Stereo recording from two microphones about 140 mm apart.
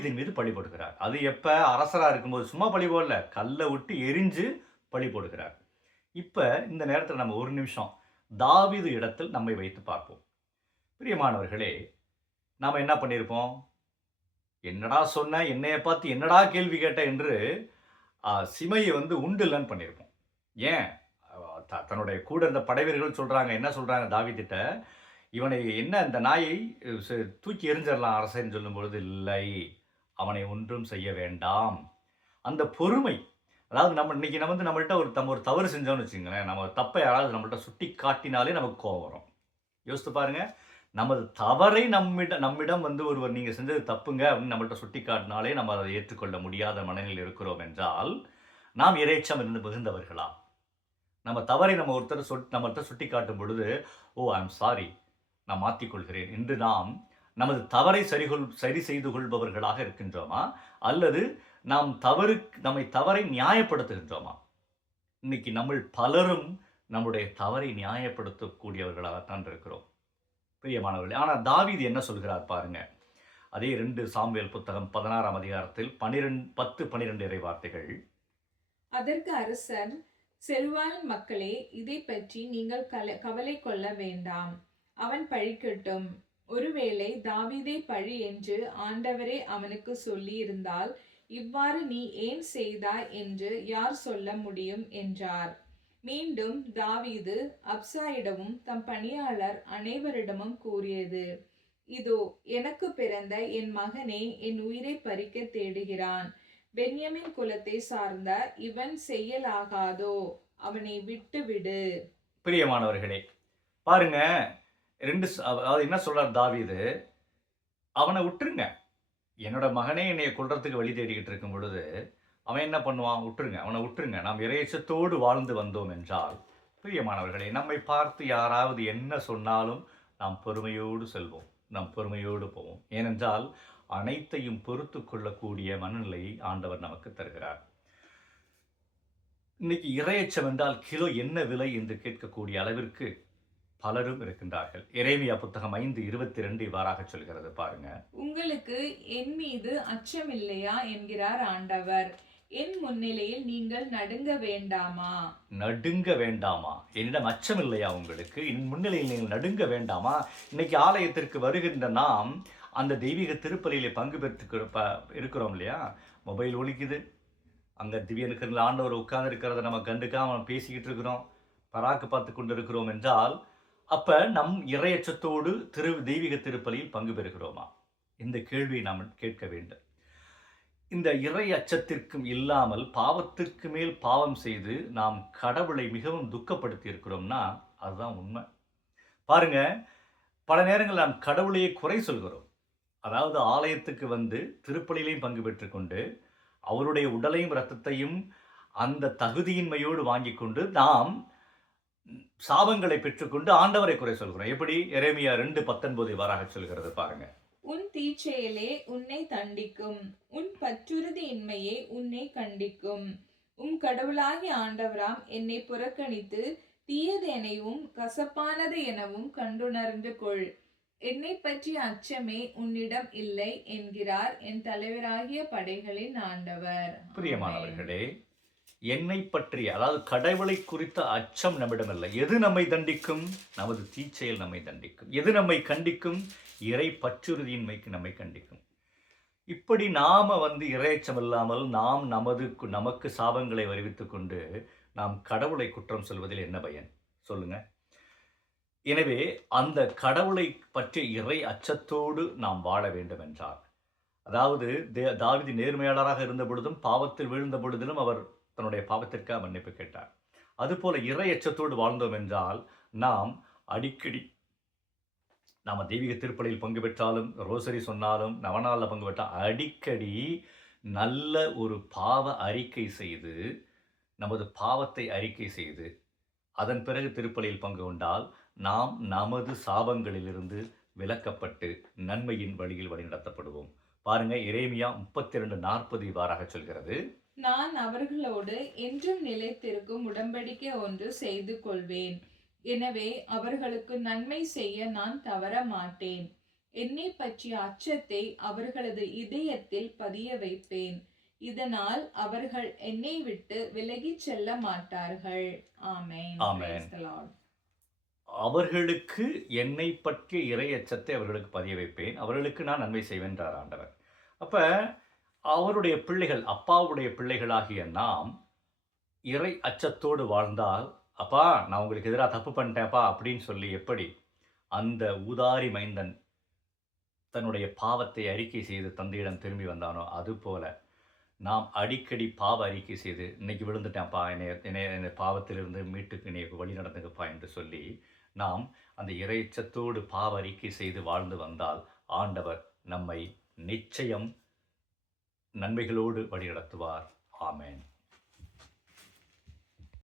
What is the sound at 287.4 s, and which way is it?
A woman's voice, 60° right (ahead or behind).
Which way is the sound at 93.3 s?
55° right (ahead or behind).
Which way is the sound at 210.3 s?
60° right (ahead or behind).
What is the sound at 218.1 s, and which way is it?
A woman's voice, 55° right (ahead or behind).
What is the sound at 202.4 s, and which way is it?
Speech, 5° right (ahead or behind).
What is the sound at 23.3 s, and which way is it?
Speech, 5° right (ahead or behind).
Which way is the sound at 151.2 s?
55° right (ahead or behind).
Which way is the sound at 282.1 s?
5° right (ahead or behind).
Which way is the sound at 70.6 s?
5° right (ahead or behind).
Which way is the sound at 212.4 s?
60° right (ahead or behind).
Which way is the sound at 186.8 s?
5° right (ahead or behind).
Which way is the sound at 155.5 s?
5° right (ahead or behind).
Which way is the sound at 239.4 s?
5° right (ahead or behind).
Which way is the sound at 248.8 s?
5° right (ahead or behind).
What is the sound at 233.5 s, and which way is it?
Speech, 5° right (ahead or behind).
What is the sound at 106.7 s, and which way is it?
A woman's voice, 60° right (ahead or behind).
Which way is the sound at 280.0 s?
5° right (ahead or behind).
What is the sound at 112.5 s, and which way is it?
Speech, 5° right (ahead or behind).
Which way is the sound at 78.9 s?
55° right (ahead or behind).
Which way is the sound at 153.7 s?
60° right (ahead or behind).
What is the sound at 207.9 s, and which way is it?
A woman's voice, 55° right (ahead or behind).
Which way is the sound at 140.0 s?
5° right (ahead or behind).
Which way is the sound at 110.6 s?
60° right (ahead or behind).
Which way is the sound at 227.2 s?
5° right (ahead or behind).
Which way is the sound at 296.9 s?
55° right (ahead or behind).